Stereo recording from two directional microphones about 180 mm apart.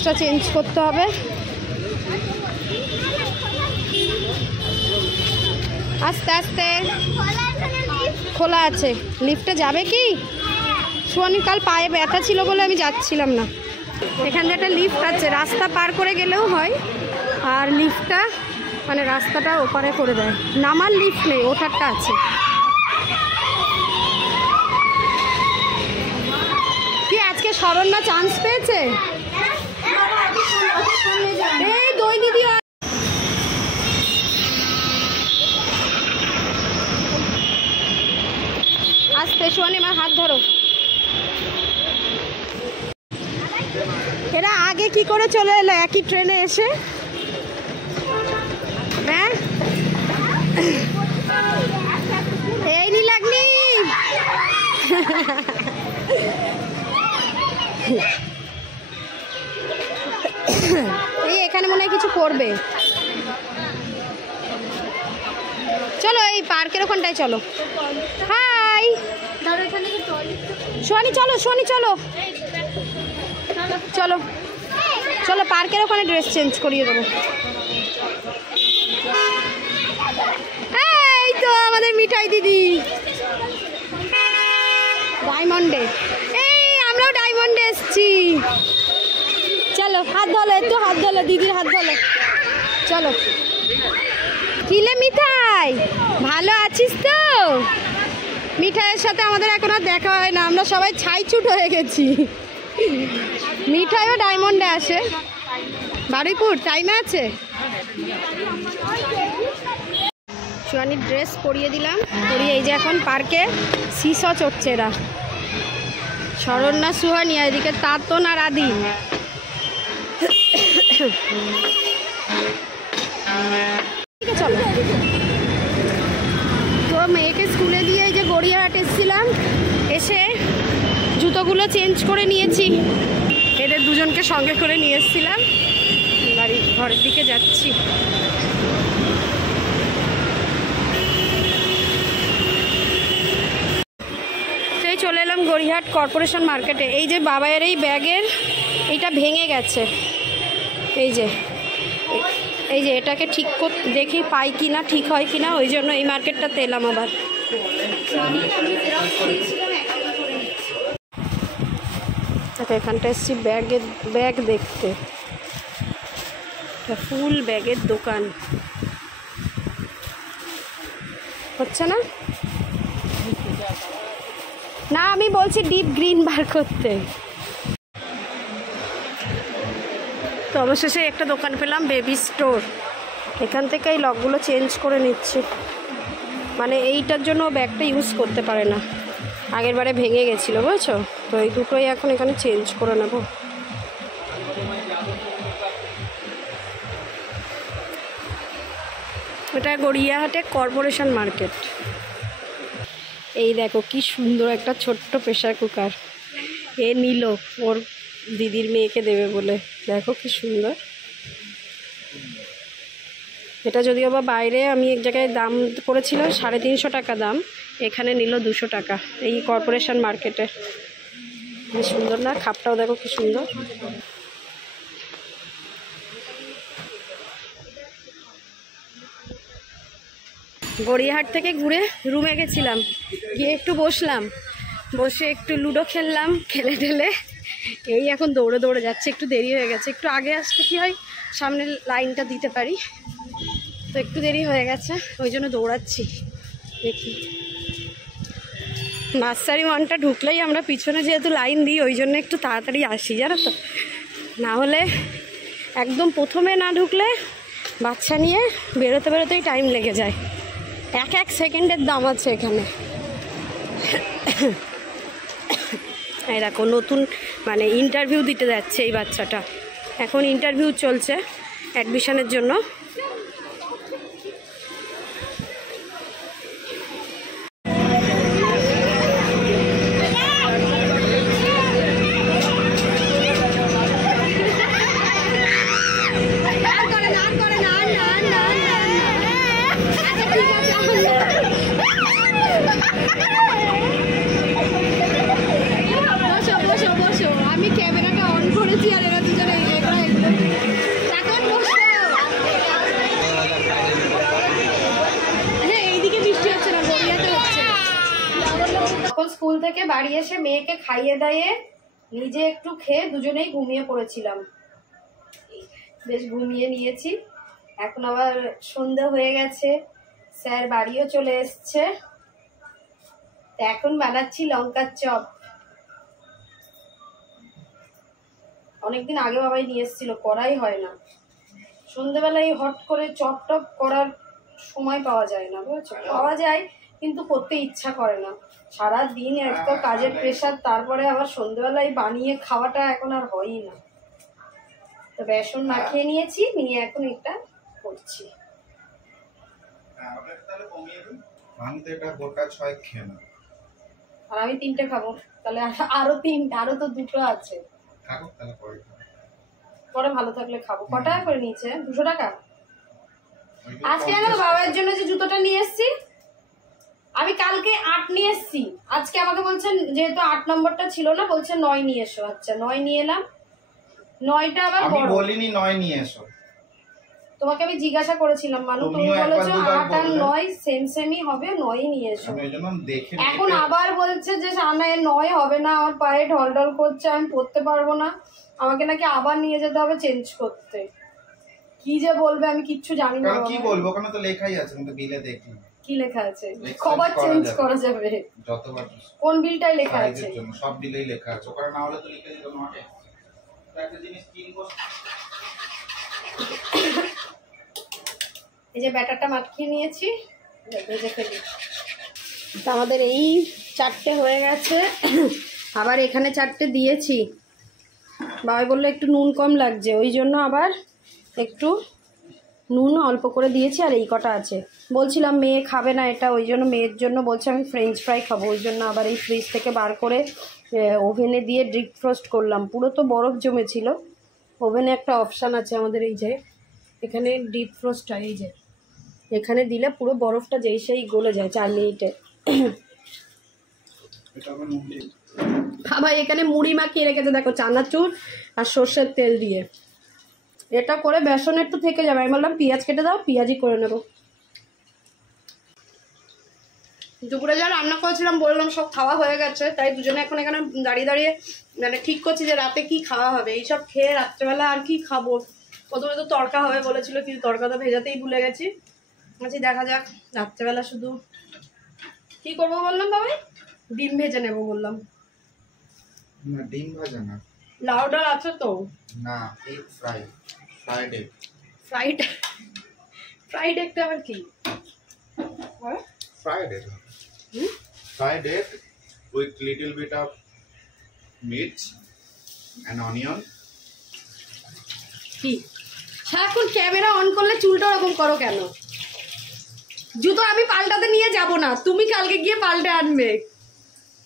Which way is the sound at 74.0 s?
10° right (ahead or behind).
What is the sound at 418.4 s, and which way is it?
Speech, 20° right (ahead or behind).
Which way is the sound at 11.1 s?
Centre (ahead or behind).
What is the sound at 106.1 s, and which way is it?
Speech, 5° right (ahead or behind).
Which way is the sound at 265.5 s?
15° left (ahead or behind).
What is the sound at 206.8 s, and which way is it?
Speech, centre (ahead or behind).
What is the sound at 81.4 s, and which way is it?
Child singing, 10° right (ahead or behind).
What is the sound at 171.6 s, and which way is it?
Speech, centre (ahead or behind).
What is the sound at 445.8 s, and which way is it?
A woman's voice, 20° right (ahead or behind).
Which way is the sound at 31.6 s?
20° right (ahead or behind).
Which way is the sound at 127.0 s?
20° right (ahead or behind).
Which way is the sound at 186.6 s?
5° left (ahead or behind).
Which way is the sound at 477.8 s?
5° left (ahead or behind).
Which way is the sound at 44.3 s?
15° right (ahead or behind).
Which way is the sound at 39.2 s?
15° left (ahead or behind).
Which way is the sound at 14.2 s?
10° right (ahead or behind).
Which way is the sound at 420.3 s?
15° right (ahead or behind).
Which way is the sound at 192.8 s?
15° right (ahead or behind).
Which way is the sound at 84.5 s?
40° right (ahead or behind).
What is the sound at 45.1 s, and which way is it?
Speech, 10° right (ahead or behind).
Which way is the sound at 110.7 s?
5° left (ahead or behind).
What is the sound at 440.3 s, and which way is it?
A woman's voice, 20° right (ahead or behind).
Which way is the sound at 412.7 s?
20° right (ahead or behind).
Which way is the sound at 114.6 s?
10° right (ahead or behind).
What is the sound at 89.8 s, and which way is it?
A woman's voice, 30° right (ahead or behind).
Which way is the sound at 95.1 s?
10° right (ahead or behind).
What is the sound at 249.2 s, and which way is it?
Speech, 15° left (ahead or behind).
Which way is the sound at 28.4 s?
10° right (ahead or behind).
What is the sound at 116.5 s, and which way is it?
A woman's voice, 5° right (ahead or behind).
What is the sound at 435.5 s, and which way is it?
A woman's voice, 10° right (ahead or behind).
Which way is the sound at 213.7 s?
5° right (ahead or behind).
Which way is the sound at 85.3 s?
15° right (ahead or behind).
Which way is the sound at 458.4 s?
5° left (ahead or behind).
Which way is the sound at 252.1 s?
5° left (ahead or behind).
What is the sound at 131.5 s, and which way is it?
A woman's voice, 5° right (ahead or behind).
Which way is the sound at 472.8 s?
5° left (ahead or behind).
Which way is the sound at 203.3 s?
Centre (ahead or behind).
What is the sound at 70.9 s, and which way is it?
A woman's voice, 20° right (ahead or behind).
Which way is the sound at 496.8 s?
15° right (ahead or behind).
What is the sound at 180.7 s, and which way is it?
A woman's voice, 15° left (ahead or behind).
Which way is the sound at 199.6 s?
Centre (ahead or behind).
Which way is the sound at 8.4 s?
5° right (ahead or behind).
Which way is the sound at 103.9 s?
Centre (ahead or behind).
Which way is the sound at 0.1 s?
10° right (ahead or behind).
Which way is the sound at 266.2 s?
5° left (ahead or behind).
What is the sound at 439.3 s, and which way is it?
A woman's voice, 5° right (ahead or behind).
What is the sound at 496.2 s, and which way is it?
A child's voice, 30° right (ahead or behind).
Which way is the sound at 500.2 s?
15° right (ahead or behind).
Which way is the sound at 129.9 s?
10° right (ahead or behind).